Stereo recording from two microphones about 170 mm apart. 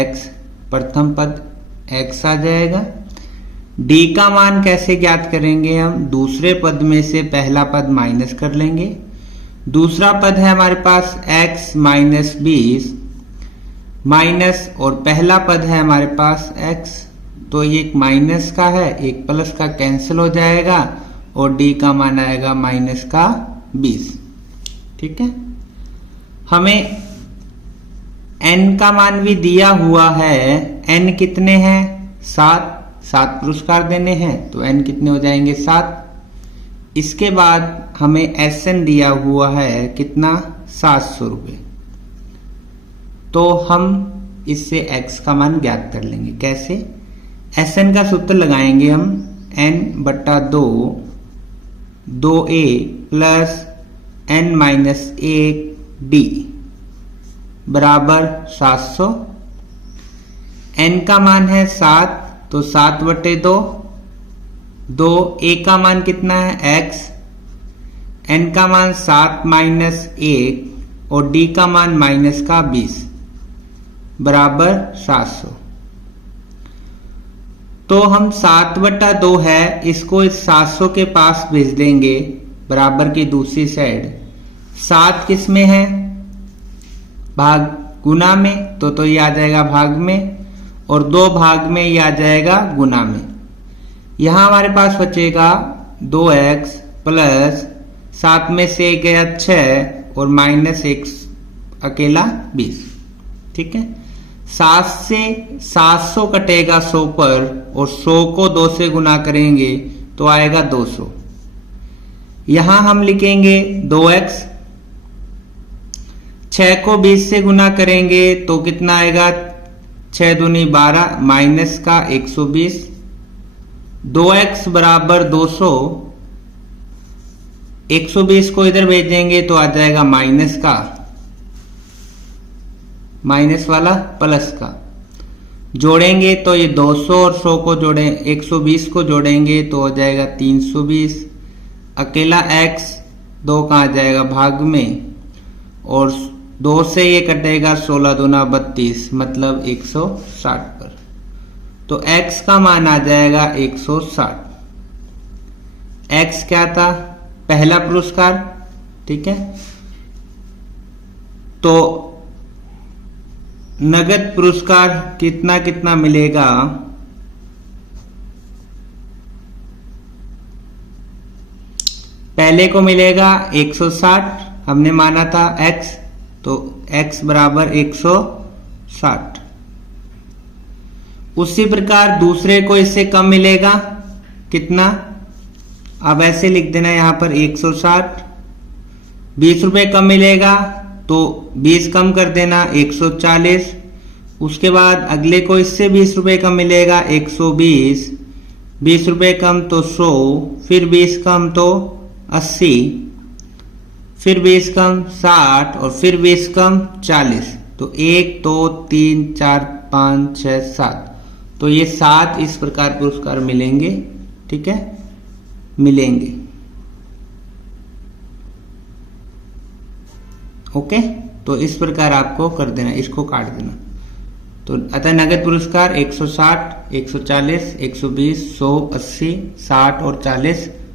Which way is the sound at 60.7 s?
35° right (ahead or behind).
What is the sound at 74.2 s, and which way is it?
Speech, 35° right (ahead or behind).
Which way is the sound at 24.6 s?
35° right (ahead or behind).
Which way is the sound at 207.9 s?
40° right (ahead or behind).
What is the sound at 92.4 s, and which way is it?
Speech, 35° right (ahead or behind).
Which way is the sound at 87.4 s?
35° right (ahead or behind).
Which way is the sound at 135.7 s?
35° right (ahead or behind).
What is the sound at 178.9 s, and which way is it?
Speech, 40° right (ahead or behind).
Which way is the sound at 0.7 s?
35° right (ahead or behind).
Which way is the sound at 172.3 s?
35° right (ahead or behind).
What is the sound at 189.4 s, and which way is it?
A man's voice, 40° right (ahead or behind).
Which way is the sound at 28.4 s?
35° right (ahead or behind).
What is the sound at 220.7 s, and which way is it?
A man's voice, 40° right (ahead or behind).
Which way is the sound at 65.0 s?
35° right (ahead or behind).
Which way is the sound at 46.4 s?
40° right (ahead or behind).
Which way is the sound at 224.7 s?
40° right (ahead or behind).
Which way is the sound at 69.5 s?
35° right (ahead or behind).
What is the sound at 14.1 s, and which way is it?
Speech, 35° right (ahead or behind).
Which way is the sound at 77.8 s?
35° right (ahead or behind).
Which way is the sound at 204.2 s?
45° right (ahead or behind).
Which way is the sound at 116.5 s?
40° right (ahead or behind).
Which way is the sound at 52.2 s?
40° right (ahead or behind).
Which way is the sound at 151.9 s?
35° right (ahead or behind).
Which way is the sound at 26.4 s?
35° right (ahead or behind).